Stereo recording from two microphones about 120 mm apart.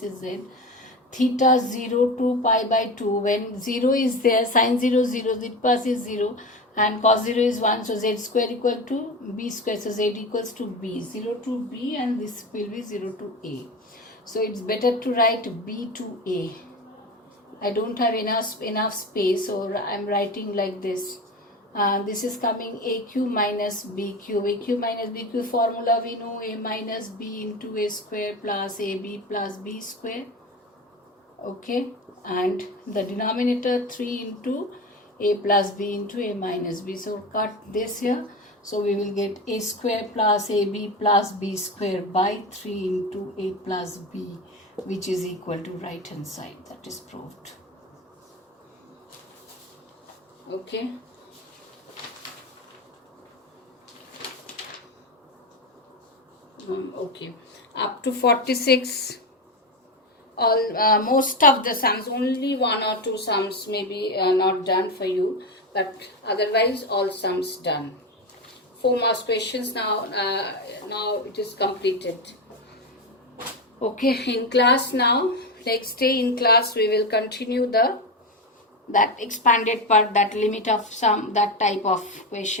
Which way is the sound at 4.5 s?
90° left.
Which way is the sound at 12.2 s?
90° left.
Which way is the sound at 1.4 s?
90° left.